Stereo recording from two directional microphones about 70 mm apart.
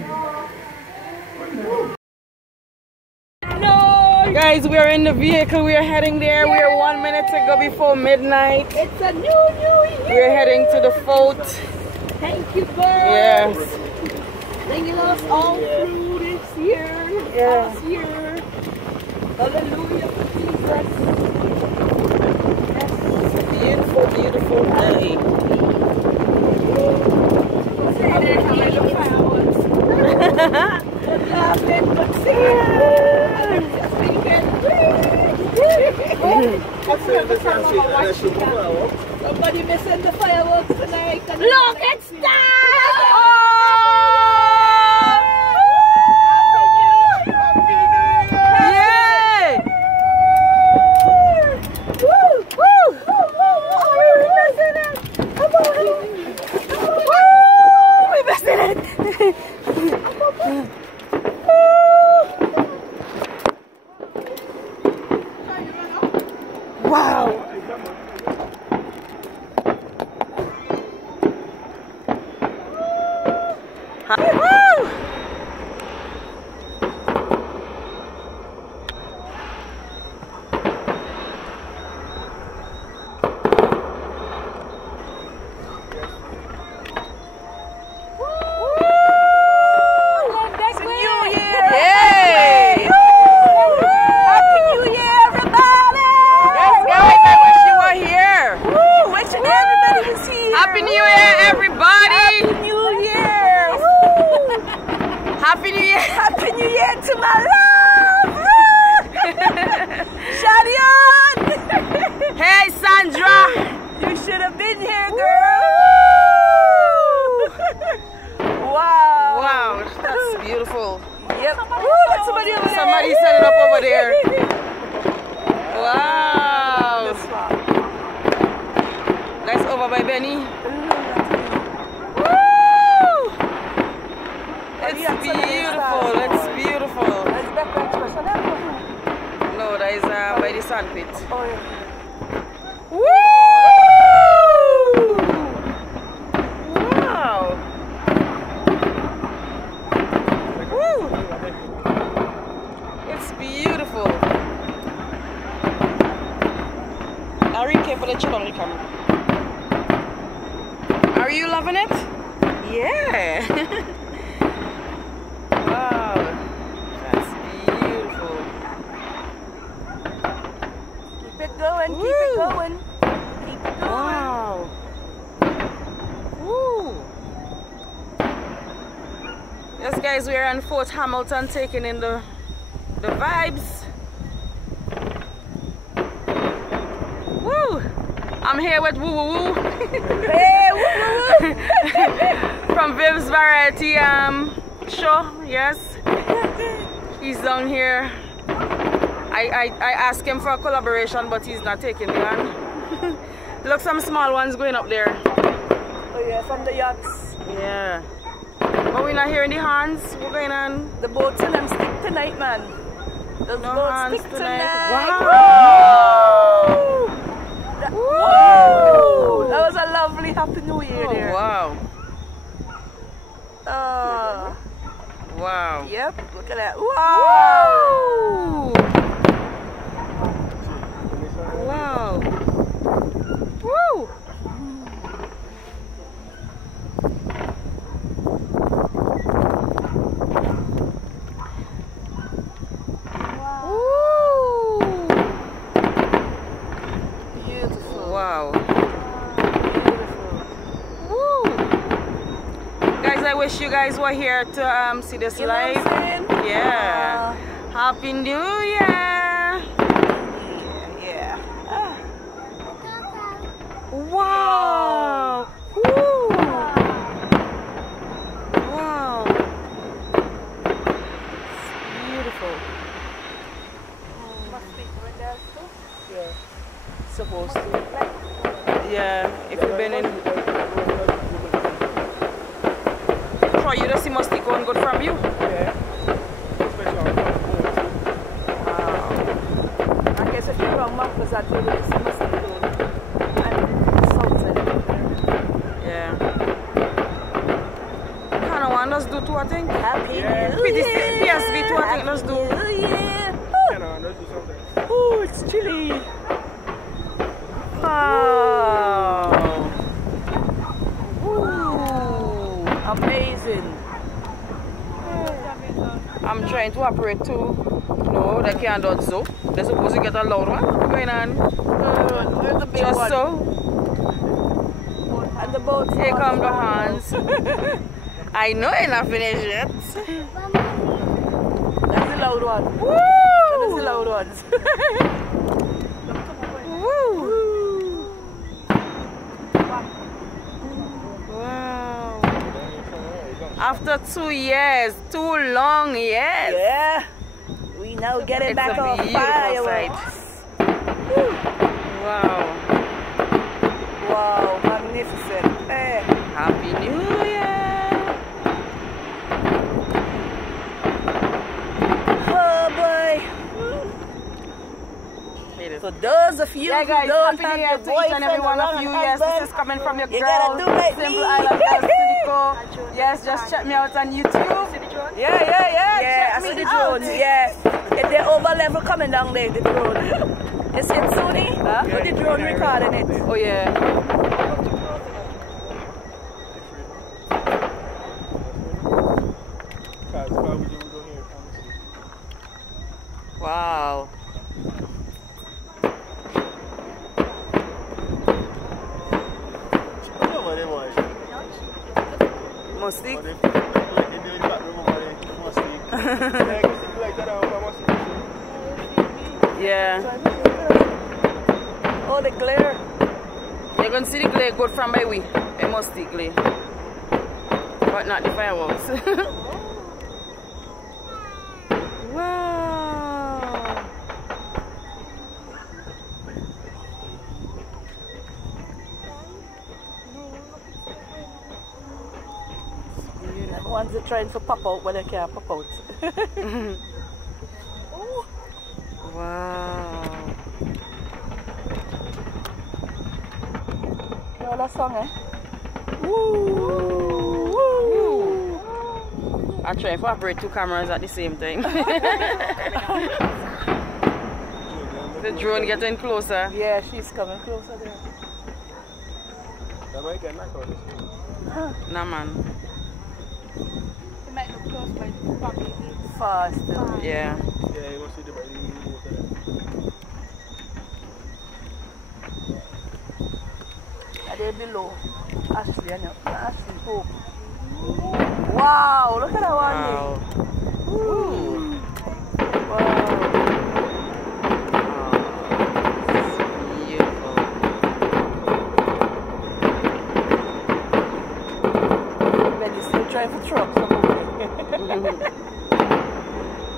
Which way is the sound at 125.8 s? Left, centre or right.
Centre.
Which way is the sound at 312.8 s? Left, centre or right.
Right.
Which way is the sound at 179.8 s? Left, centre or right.
Centre.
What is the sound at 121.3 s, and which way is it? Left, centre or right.
Speech, right.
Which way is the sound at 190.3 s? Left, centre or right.
Right.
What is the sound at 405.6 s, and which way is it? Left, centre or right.
Speech, left.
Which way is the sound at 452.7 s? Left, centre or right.
Right.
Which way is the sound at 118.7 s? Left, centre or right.
Right.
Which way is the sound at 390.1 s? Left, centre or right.
Centre.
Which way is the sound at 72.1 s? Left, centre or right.
Centre.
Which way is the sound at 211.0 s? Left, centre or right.
Right.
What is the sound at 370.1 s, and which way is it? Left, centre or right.
Speech, right.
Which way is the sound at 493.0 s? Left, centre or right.
Right.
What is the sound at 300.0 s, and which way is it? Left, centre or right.
Speech, right.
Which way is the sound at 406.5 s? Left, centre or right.
Centre.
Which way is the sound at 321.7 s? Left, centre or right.
Right.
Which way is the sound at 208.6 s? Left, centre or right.
Centre.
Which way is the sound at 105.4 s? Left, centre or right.
Centre.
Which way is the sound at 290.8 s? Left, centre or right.
Right.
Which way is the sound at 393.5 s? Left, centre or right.
Centre.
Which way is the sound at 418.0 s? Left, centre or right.
Centre.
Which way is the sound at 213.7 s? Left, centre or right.
Right.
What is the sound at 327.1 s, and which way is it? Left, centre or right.
Speech, right.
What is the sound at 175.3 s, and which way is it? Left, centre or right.
Fireworks, centre.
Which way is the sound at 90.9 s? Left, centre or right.
Right.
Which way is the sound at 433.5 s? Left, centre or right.
Right.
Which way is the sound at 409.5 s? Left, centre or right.
Left.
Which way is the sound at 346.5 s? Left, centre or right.
Right.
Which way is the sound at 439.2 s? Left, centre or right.
Left.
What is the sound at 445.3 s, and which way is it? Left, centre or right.
Music, centre.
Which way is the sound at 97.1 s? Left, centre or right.
Centre.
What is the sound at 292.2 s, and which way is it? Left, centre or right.
Fireworks, centre.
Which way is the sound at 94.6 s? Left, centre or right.
Right.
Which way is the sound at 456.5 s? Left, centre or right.
Right.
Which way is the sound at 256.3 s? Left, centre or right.
Centre.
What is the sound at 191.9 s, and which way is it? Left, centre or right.
Snicker, right.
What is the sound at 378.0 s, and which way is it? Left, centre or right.
Fireworks, right.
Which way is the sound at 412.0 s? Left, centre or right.
Right.